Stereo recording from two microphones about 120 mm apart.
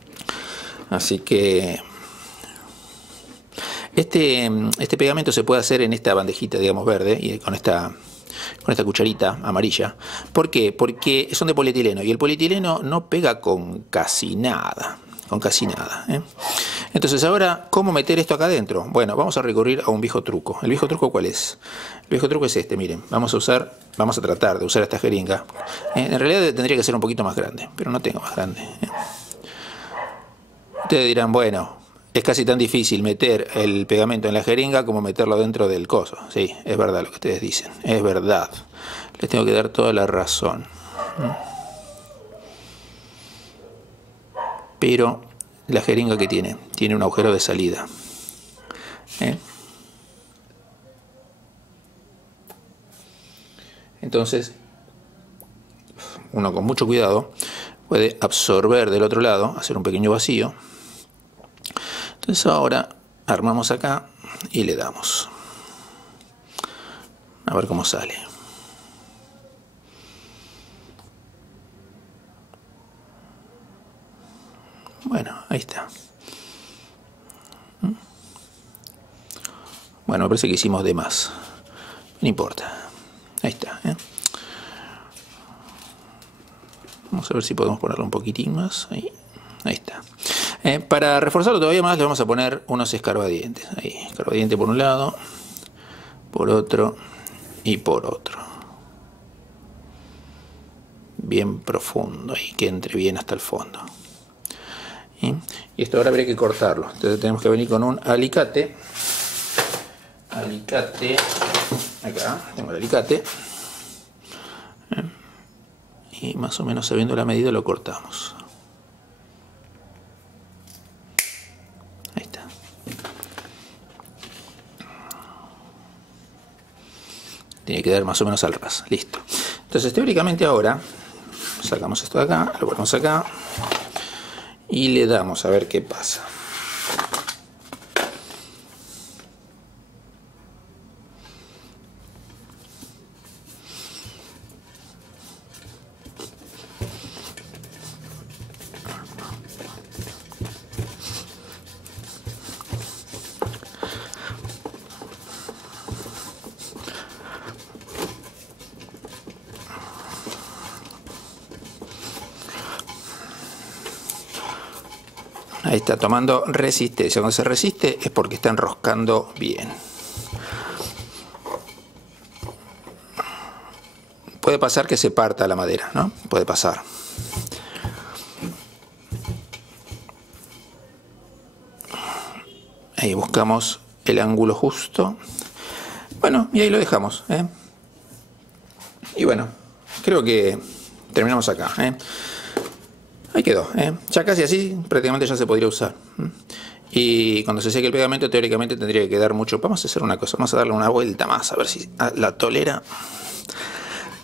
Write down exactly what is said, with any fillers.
Así que este, este pegamento se puede hacer en esta bandejita, digamos, verde, y con esta, con esta cucharita amarilla. ¿Por qué? Porque son de polietileno, y el polietileno no pega con casi nada. Con casi nada, ¿eh? Entonces ahora, ¿cómo meter esto acá adentro? Bueno, vamos a recurrir a un viejo truco. ¿El viejo truco cuál es? El viejo truco es este, miren. Vamos a usar, vamos a tratar de usar esta jeringa. ¿eh? En realidad tendría que ser un poquito más grande, pero no tengo más grande. ¿eh? Ustedes dirán, bueno, es casi tan difícil meter el pegamento en la jeringa como meterlo dentro del coso. Sí, es verdad lo que ustedes dicen, es verdad. Les tengo que dar toda la razón. Pero la jeringa que tiene, tiene un agujero de salida. ¿Eh? Entonces, uno con mucho cuidado puede absorber del otro lado, hacer un pequeño vacío. Entonces ahora armamos acá y le damos. A ver cómo sale. Bueno, ahí está. Bueno, me parece que hicimos de más. No importa. Ahí está. ¿eh? Vamos a ver si podemos ponerlo un poquitín más. Ahí, ahí está. Eh, para reforzarlo todavía más le vamos a poner unos escarbadientes. Ahí, escarbadiente por un lado, por otro y por otro. Bien profundo y que entre bien hasta el fondo. ¿Sí? Y esto ahora habría que cortarlo. Entonces tenemos que venir con un alicate. Alicate. Acá tengo el alicate. Y más o menos sabiendo la medida lo cortamos. Ahí está. Tiene que dar más o menos al ras. Listo. Entonces teóricamente ahora sacamos esto de acá, lo ponemos acá. Y le damos a ver qué pasa. Ahí está tomando resistencia. Cuando se resiste es porque está enroscando bien. Puede pasar que se parta la madera, ¿no? Puede pasar. Ahí buscamos el ángulo justo. Bueno, y ahí lo dejamos, ¿eh? Y bueno, creo que terminamos acá, ¿eh? Ahí quedó, ¿eh? Ya casi así prácticamente ya se podría usar. Y cuando se seque el pegamento teóricamente tendría que quedar mucho. Vamos a hacer una cosa, vamos a darle una vuelta más a ver si la tolera.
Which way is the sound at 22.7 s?
10° right (ahead or behind).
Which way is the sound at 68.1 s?
5° right (ahead or behind).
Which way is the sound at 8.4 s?
5° right (ahead or behind).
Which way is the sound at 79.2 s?
5° right (ahead or behind).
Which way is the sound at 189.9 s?
5° right (ahead or behind).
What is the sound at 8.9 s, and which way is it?
Speech, 5° right (ahead or behind).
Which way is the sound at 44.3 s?
20° right (ahead or behind).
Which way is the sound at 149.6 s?
10° right (ahead or behind).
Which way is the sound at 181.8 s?
5° right (ahead or behind).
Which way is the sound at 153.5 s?
10° right (ahead or behind).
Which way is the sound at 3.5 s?
5° right (ahead or behind).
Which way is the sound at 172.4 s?
5° right (ahead or behind).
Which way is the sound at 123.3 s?
5° right (ahead or behind).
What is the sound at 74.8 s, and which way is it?
Whispering, 5° right (ahead or behind).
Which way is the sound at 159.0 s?
5° right (ahead or behind).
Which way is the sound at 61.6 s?
5° right (ahead or behind).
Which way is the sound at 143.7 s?
5° right (ahead or behind).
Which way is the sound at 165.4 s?
5° right (ahead or behind).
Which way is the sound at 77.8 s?
10° right (ahead or behind).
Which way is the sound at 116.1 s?
5° right (ahead or behind).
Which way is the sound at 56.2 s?
15° right (ahead or behind).